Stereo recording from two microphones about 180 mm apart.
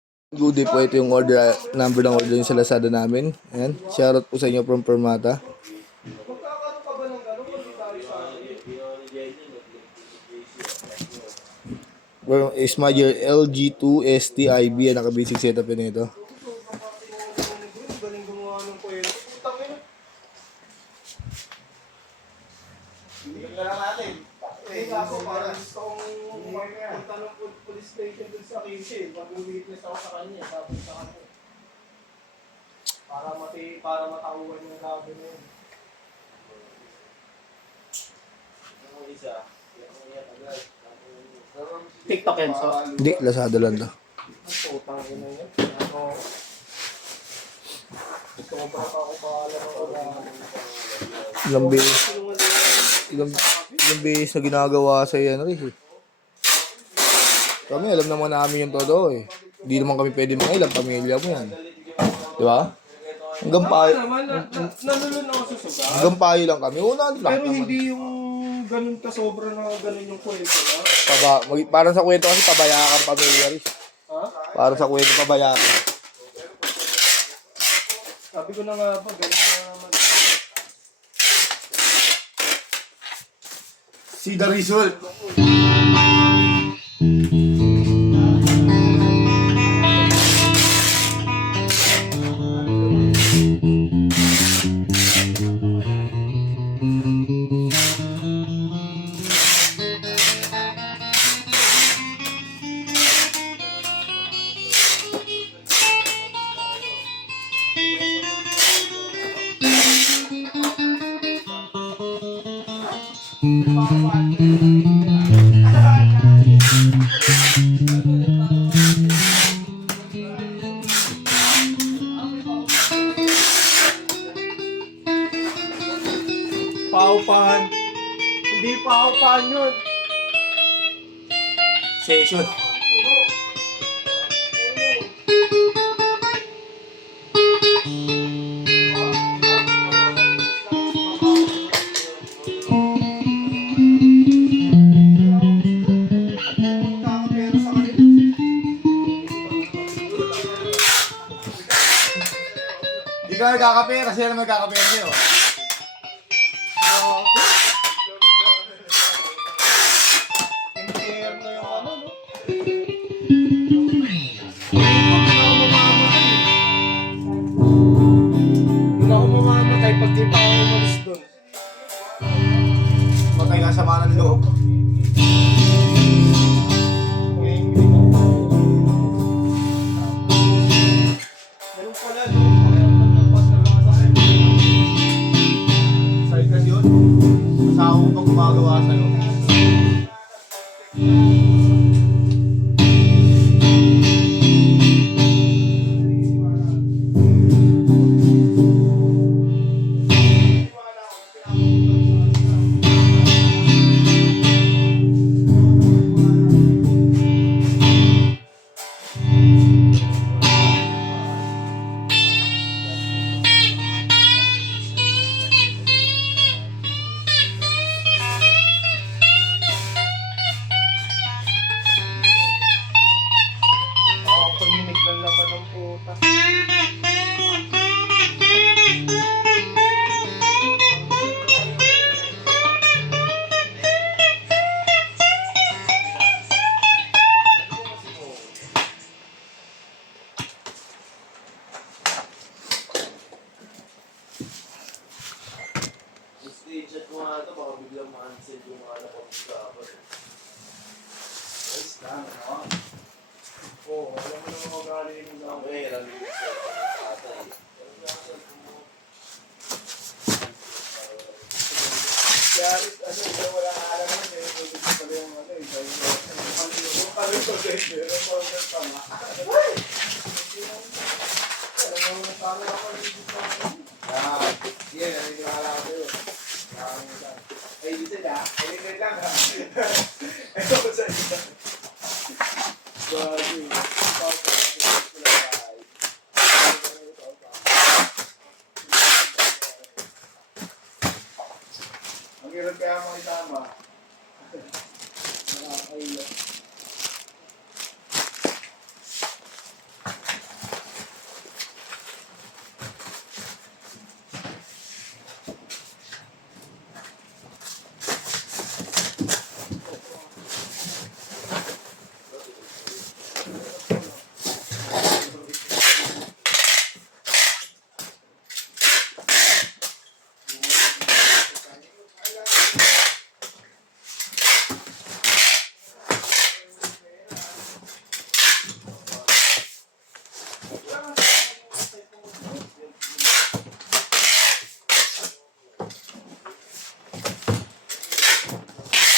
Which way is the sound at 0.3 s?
30° left (ahead or behind).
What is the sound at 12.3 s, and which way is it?
Speech, 30° left (ahead or behind).